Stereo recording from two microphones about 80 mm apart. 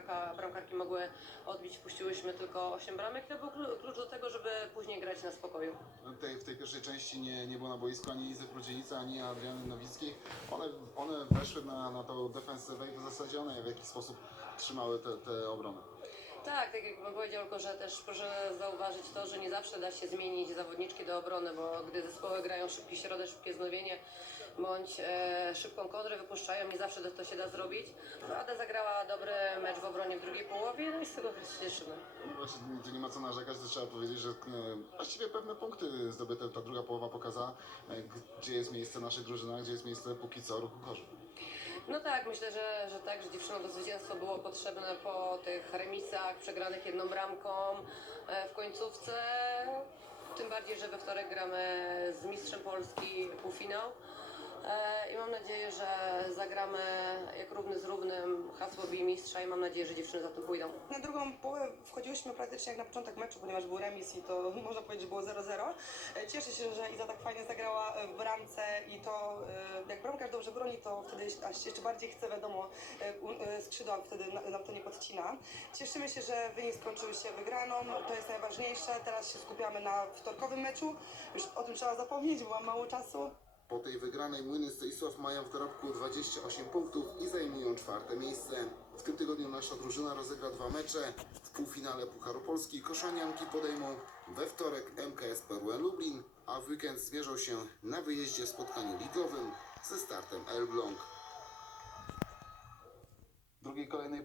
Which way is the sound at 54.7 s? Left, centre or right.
Right.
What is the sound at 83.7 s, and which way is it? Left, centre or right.
A man's voice, right.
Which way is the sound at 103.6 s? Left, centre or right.
Centre.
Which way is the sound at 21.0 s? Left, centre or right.
Right.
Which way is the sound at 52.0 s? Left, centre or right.
Right.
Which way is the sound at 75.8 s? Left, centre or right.
Right.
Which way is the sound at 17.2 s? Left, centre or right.
Right.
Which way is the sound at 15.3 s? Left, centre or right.
Right.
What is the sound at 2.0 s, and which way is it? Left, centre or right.
Speech, right.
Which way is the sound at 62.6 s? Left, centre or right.
Right.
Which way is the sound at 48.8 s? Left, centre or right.
Right.